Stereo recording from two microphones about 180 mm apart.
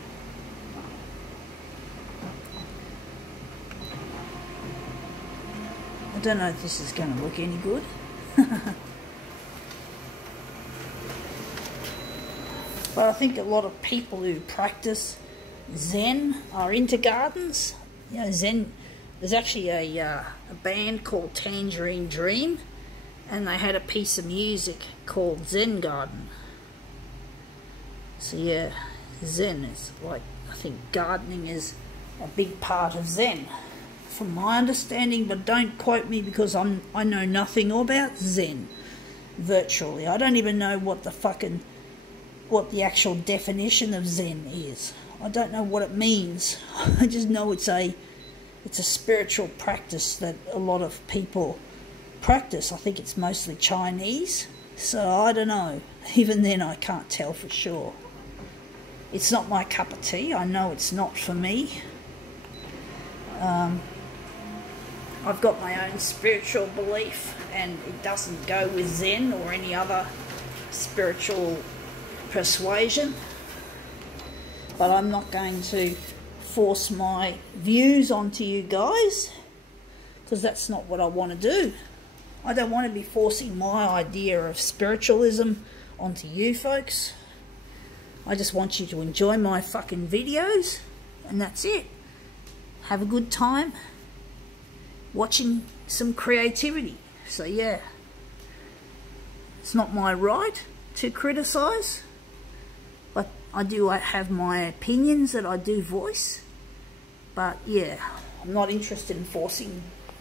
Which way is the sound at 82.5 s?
15° left (ahead or behind).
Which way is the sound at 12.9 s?
20° left (ahead or behind).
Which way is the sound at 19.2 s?
30° left (ahead or behind).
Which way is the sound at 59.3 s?
20° left (ahead or behind).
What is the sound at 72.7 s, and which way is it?
Speech, 90° left.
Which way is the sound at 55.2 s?
90° left.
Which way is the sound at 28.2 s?
25° left (ahead or behind).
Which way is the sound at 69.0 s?
15° left (ahead or behind).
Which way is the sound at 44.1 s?
25° left (ahead or behind).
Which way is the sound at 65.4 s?
15° left (ahead or behind).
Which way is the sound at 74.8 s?
25° left (ahead or behind).